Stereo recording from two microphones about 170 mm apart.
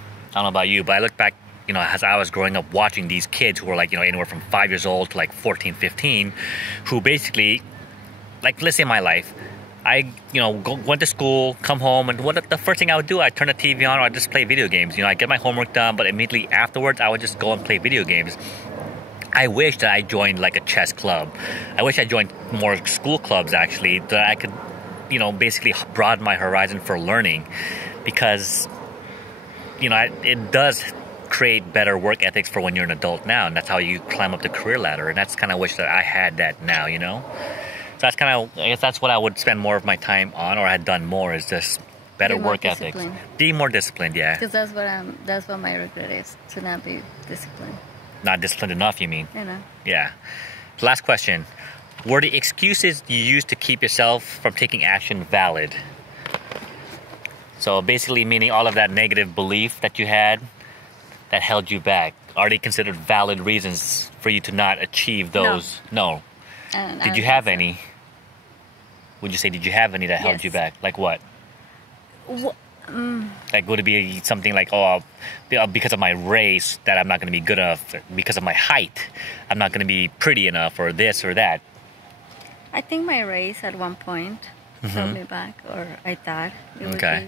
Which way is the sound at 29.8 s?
10° right (ahead or behind).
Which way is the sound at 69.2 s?
15° right (ahead or behind).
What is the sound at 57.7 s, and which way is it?
Speech, 15° right (ahead or behind).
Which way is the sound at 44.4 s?
20° left (ahead or behind).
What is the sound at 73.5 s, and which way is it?
Speech, 15° right (ahead or behind).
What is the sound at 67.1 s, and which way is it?
Speech, 10° right (ahead or behind).